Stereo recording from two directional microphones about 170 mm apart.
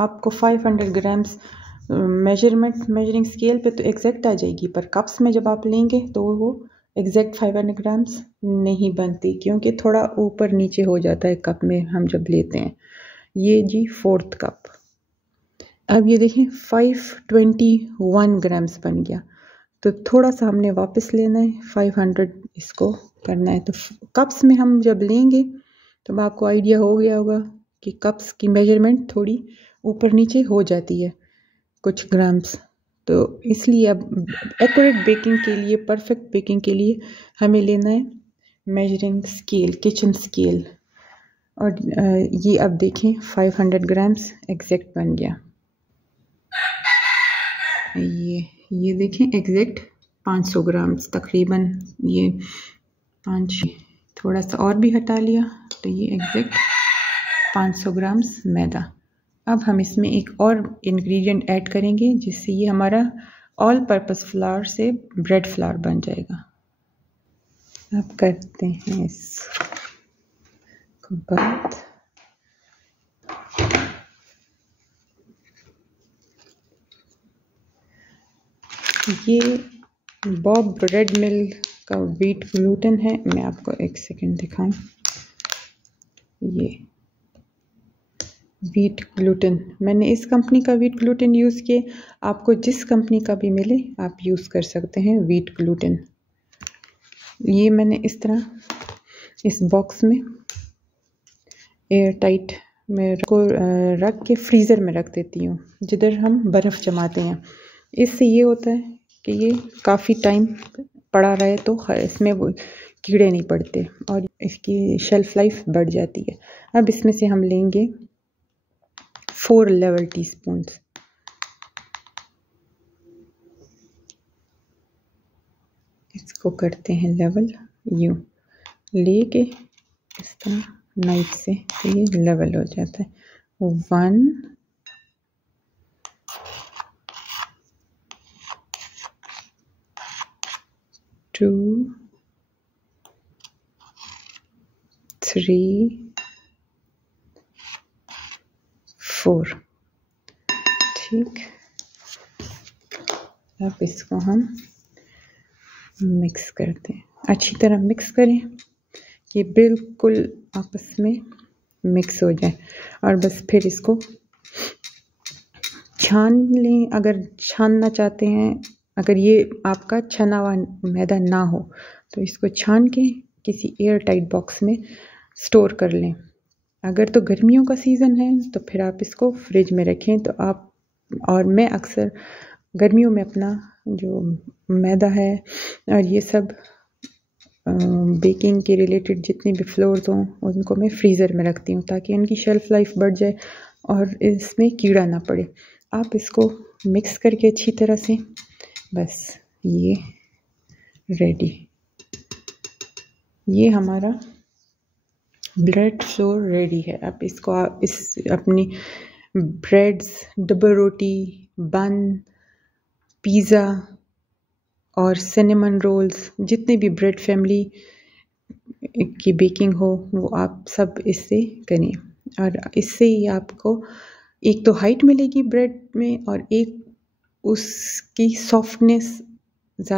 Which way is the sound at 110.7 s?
10° right (ahead or behind).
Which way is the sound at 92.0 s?
5° right (ahead or behind).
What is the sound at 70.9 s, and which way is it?
Speech, 15° right (ahead or behind).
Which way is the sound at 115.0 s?
10° right (ahead or behind).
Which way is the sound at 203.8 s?
25° right (ahead or behind).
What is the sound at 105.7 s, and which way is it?
Speech, 30° right (ahead or behind).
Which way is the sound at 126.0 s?
Centre (ahead or behind).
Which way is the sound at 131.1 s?
10° right (ahead or behind).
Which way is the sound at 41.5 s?
10° right (ahead or behind).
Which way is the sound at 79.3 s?
30° right (ahead or behind).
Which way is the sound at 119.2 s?
10° right (ahead or behind).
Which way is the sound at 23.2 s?
40° right (ahead or behind).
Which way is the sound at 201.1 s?
10° right (ahead or behind).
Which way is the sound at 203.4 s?
10° right (ahead or behind).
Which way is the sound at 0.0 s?
30° right (ahead or behind).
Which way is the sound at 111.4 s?
10° right (ahead or behind).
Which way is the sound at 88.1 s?
5° right (ahead or behind).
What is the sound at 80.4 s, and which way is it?
Speech, 10° right (ahead or behind).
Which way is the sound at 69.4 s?
10° right (ahead or behind).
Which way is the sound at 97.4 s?
Centre (ahead or behind).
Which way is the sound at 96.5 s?
25° right (ahead or behind).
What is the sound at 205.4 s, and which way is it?
Speech, 45° right (ahead or behind).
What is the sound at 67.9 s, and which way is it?
Speech, 10° right (ahead or behind).